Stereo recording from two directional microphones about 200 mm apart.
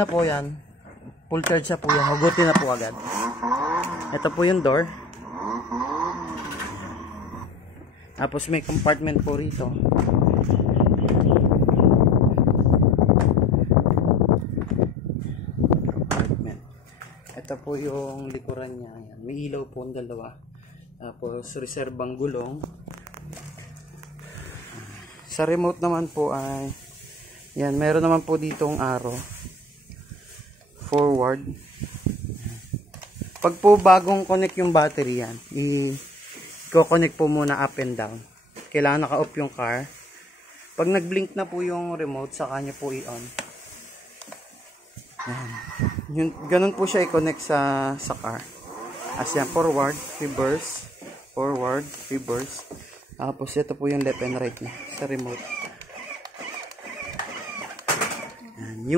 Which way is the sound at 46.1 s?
5° left (ahead or behind).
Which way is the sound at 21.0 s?
40° left (ahead or behind).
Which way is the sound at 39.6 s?
5° left (ahead or behind).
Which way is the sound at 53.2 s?
10° right (ahead or behind).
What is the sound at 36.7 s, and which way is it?
Speech, 15° left (ahead or behind).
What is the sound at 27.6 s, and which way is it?
Speech, 5° right (ahead or behind).